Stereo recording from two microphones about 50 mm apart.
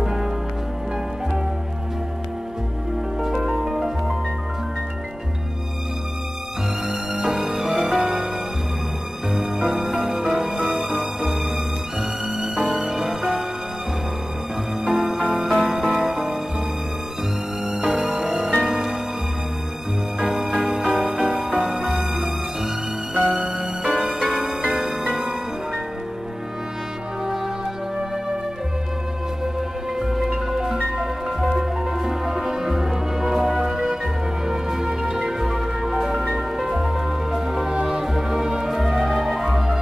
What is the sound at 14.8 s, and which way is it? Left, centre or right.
Music, right.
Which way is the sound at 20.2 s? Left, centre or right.
Right.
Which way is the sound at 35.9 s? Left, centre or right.
Centre.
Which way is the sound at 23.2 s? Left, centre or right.
Right.